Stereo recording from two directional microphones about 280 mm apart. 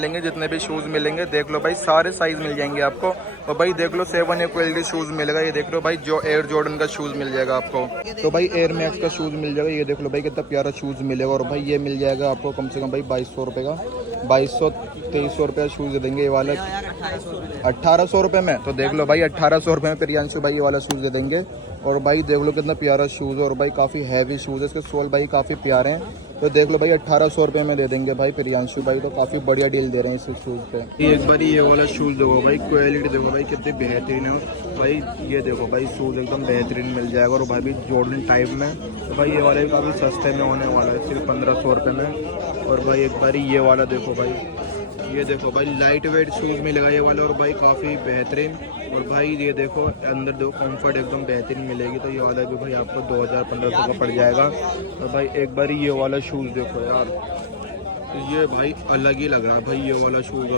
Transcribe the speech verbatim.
लेंगे जितने भी शूज मिलेंगे देख लो भाई, सारे साइज मिल जाएंगे आपको। और भाई देख लो सेवन ए क्वालिटी शूज मिलेगा, ये देख लो भाई जो एयर जॉर्डन का शूज मिल जाएगा आपको। तो भाई एयर मैक्स का शूज मिल जाएगा, ये देख लो भाई कितना प्यारा शूज मिलेगा। और भाई ये मिल जाएगा आपको कम से कम भाई बाईस सौ रुपये का, बाईस सौ तेईस सौ रुपये शूज देंगे ये वाला, अट्ठारह सौ रुपये में। तो देख लो भाई अट्ठारह सौ रुपये में प्रियांशु भाई ये वाला शूज दे देंगे। और भाई देख लो कितना प्यारा शूज़ है, और भाई काफ़ी हैवी शूज़ है, इसके सोल भाई काफ़ी प्यारे हैं। तो देख लो भाई अट्ठारह सौ रुपये में दे देंगे भाई प्रियांशु भाई, तो काफ़ी बढ़िया डील दे रहे हैं इस शूज़ पे। एक बार ये वाला शूज़ देखो भाई, क्वालिटी देखो भाई कितनी बेहतरीन है भाई। ये देखो भाई शूज़ एकदम बेहतरीन मिल जाएगा, और भाई भी जॉर्डन टाइप में। तो भाई ये वाला भी काफ़ी सस्ते में होने वाला है, सिर्फ पंद्रह सौ रुपये में। और भाई एक बार ये वाला देखो भाई, ये देखो भाई लाइट वेट शूज़ मिलेगा ये वाला, और भाई काफ़ी बेहतरीन। और भाई ये देखो अंदर देखो कंफर्ट एकदम बेहतरीन मिलेगी। तो ये वाला भी भाई आपको दो हज़ार पंद्रह सौ का पड़ जाएगा। और भाई एक बार ये वाला शूज़ देखो यार, तो ये भाई अलग ही लग रहा है भाई ये वाला शूज़।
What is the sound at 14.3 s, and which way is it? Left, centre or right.
Speech, right.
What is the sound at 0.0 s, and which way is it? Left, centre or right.
A man's voice, centre.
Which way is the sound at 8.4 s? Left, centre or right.
Right.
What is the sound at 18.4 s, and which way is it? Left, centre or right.
A man's voice, centre.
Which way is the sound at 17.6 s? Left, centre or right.
Right.